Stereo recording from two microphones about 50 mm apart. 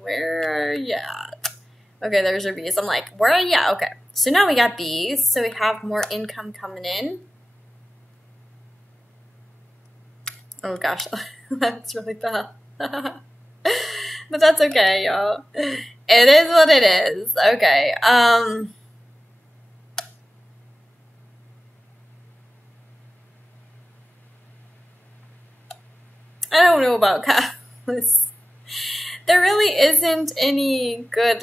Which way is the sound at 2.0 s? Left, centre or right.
Centre.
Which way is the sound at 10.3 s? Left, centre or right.
Centre.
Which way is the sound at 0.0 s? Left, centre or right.
Centre.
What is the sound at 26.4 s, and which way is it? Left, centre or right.
A woman's voice, centre.